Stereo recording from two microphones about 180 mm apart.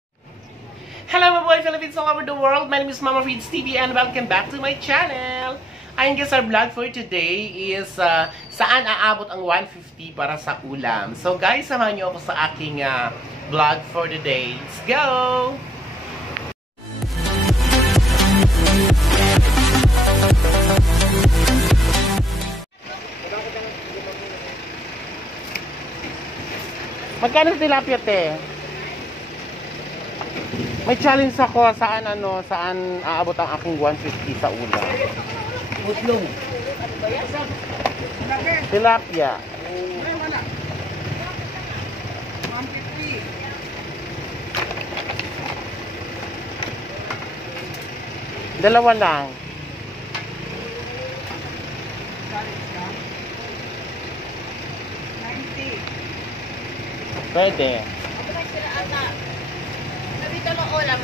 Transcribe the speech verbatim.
Hello my boy Philippines all over the world, my name is Mama Freeds T V and welcome back to my channel. I guess our vlog for today is uh, saan aabot ang one fifty para sa ulam. So guys, samahan niyo ako sa aking uh, vlog for today. Let's go! Magkano tilapia te? May challenge ako saan ano, saan aabot ang aking one fifty sa ulam. Muslong. Tilapia. one fifty. Dalawa lang. ninety. Pwede. Ako na sila ata. Nabito ng ulam.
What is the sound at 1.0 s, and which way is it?
A woman's voice, 5° right (ahead or behind).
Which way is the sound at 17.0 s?
Centre (ahead or behind).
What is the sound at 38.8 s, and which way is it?
Speech, 10° left (ahead or behind).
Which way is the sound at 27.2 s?
5° left (ahead or behind).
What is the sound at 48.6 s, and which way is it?
Speech, 10° left (ahead or behind).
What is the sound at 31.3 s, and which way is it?
Speech, 10° left (ahead or behind).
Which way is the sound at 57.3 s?
30° left (ahead or behind).